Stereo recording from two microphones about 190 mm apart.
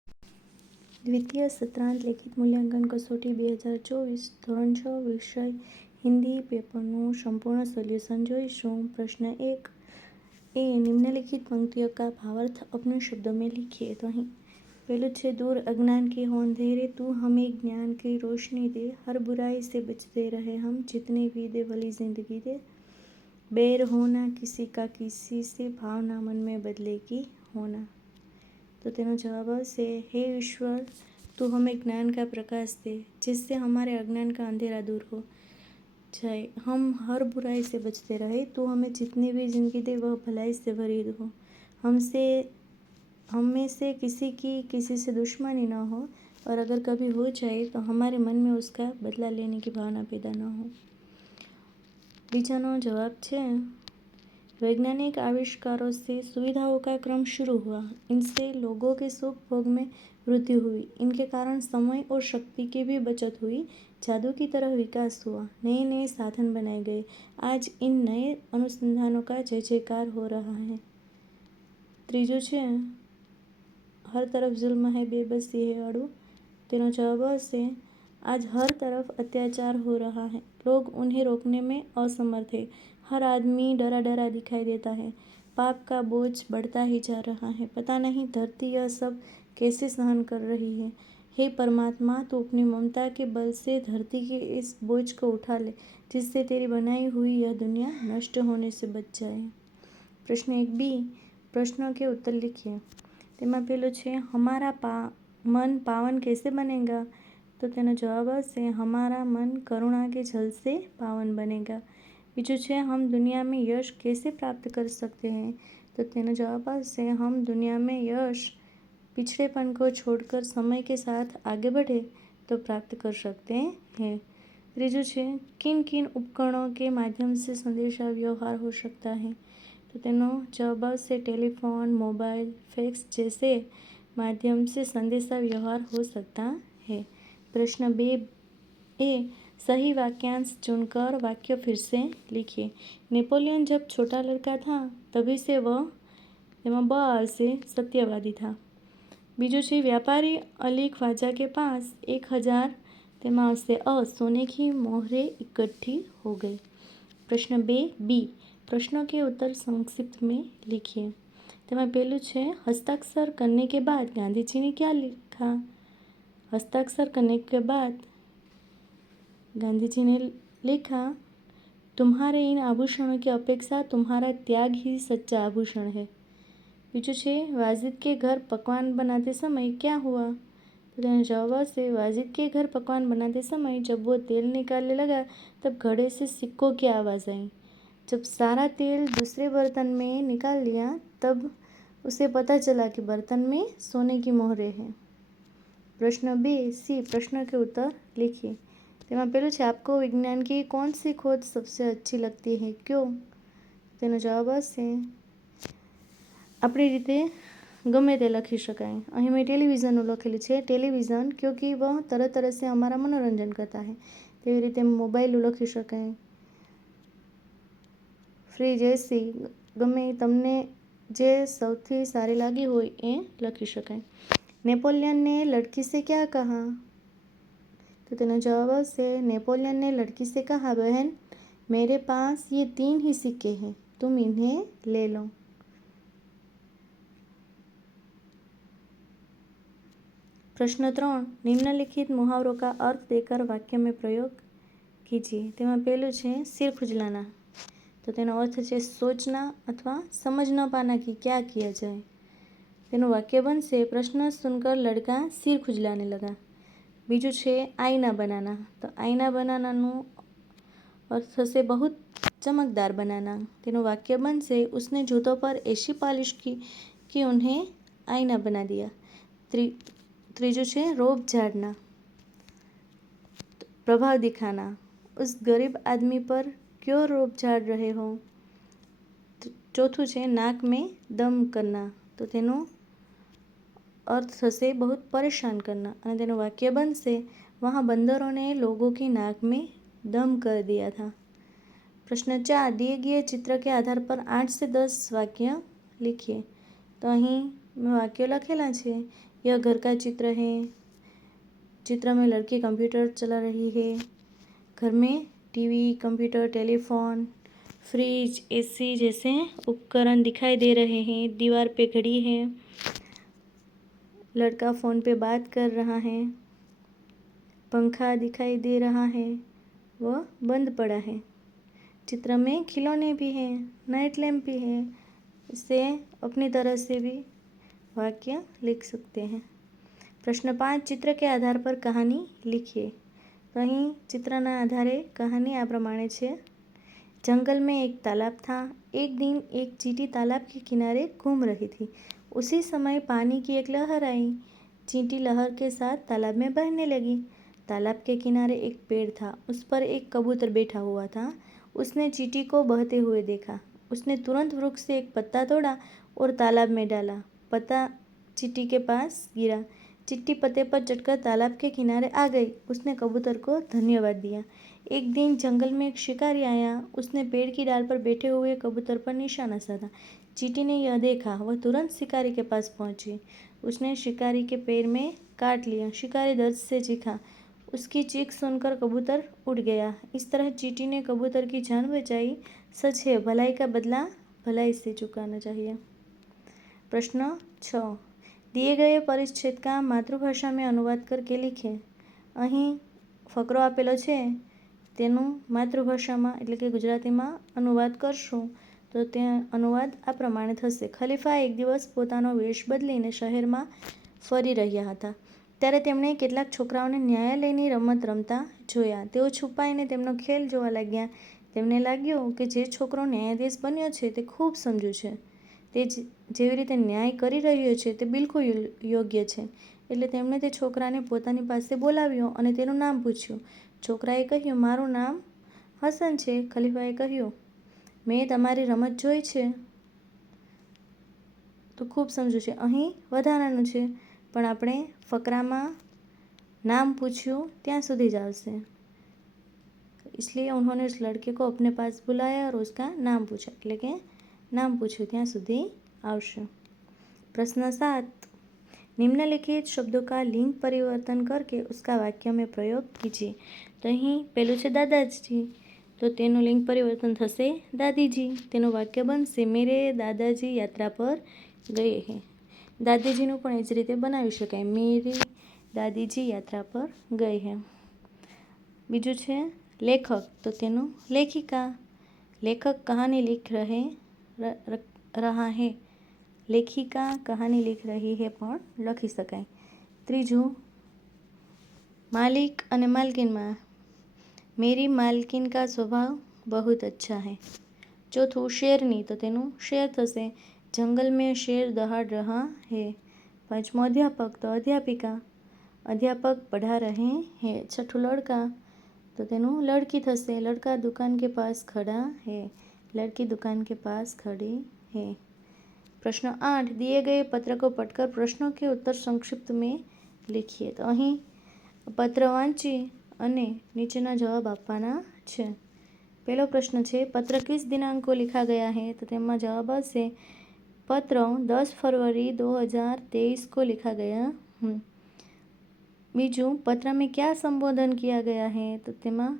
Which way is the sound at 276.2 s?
15° right (ahead or behind).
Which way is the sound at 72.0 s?
25° right (ahead or behind).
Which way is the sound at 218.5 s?
15° right (ahead or behind).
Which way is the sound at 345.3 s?
20° right (ahead or behind).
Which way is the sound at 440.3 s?
20° right (ahead or behind).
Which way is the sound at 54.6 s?
20° right (ahead or behind).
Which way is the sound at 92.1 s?
25° right (ahead or behind).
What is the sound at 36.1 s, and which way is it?
A woman's voice, 5° right (ahead or behind).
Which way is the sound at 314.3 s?
15° right (ahead or behind).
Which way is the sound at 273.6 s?
15° right (ahead or behind).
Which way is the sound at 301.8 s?
20° right (ahead or behind).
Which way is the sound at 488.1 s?
Centre (ahead or behind).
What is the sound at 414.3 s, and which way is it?
A woman's voice, 15° right (ahead or behind).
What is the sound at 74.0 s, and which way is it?
Speech, 25° right (ahead or behind).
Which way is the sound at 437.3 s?
15° right (ahead or behind).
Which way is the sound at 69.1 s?
25° right (ahead or behind).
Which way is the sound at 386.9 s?
15° right (ahead or behind).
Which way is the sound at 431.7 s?
20° right (ahead or behind).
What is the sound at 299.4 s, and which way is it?
A woman's voice, 20° right (ahead or behind).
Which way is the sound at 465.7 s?
Centre (ahead or behind).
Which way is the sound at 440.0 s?
20° right (ahead or behind).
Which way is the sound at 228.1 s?
20° right (ahead or behind).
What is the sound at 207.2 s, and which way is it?
Speech, centre (ahead or behind).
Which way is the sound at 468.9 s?
5° right (ahead or behind).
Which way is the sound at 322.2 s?
15° right (ahead or behind).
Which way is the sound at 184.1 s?
25° right (ahead or behind).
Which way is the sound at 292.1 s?
15° right (ahead or behind).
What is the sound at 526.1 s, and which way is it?
A woman's voice, 5° right (ahead or behind).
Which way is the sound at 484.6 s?
15° right (ahead or behind).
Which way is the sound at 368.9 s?
20° right (ahead or behind).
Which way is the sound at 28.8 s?
15° right (ahead or behind).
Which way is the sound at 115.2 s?
15° right (ahead or behind).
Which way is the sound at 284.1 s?
15° right (ahead or behind).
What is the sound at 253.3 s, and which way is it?
A woman's voice, 15° right (ahead or behind).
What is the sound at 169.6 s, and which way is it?
Speech, 25° right (ahead or behind).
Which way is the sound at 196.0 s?
15° right (ahead or behind).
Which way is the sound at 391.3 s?
15° right (ahead or behind).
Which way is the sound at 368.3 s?
20° right (ahead or behind).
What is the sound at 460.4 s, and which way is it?
A woman's voice, 5° right (ahead or behind).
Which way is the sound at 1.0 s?
15° right (ahead or behind).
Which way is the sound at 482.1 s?
15° right (ahead or behind).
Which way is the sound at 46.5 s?
15° right (ahead or behind).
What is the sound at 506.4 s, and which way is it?
A woman's voice, 5° right (ahead or behind).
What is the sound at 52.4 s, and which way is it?
A woman's voice, 20° right (ahead or behind).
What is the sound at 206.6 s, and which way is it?
A woman's voice, 5° right (ahead or behind).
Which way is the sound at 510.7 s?
15° right (ahead or behind).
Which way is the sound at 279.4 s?
15° right (ahead or behind).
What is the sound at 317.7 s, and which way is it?
Speech, 15° right (ahead or behind).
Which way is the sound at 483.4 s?
15° right (ahead or behind).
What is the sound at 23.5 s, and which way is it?
A woman's voice, 10° right (ahead or behind).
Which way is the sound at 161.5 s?
25° right (ahead or behind).